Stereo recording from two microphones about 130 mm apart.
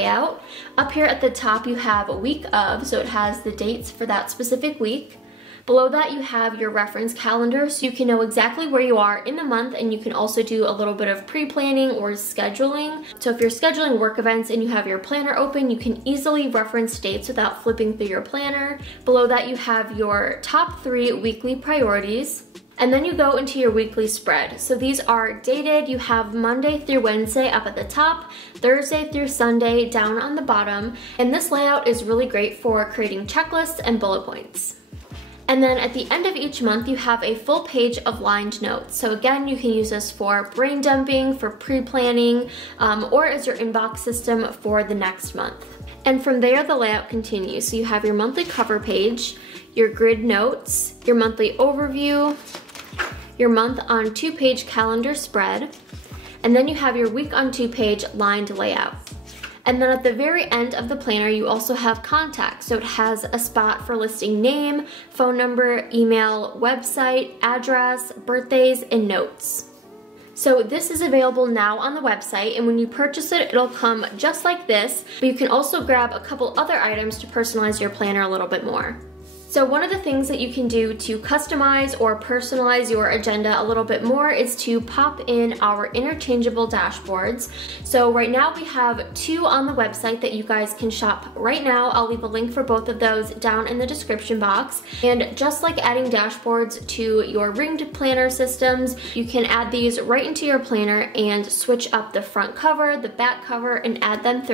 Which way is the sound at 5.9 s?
50° right (ahead or behind).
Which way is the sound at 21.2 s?
45° right (ahead or behind).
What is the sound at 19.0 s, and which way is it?
A woman's voice, 45° right (ahead or behind).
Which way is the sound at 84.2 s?
45° right (ahead or behind).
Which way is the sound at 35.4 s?
45° right (ahead or behind).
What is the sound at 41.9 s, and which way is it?
A woman's voice, 45° right (ahead or behind).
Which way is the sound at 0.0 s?
45° right (ahead or behind).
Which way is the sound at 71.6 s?
45° right (ahead or behind).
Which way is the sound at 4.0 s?
30° right (ahead or behind).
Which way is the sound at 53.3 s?
50° right (ahead or behind).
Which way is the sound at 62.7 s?
45° right (ahead or behind).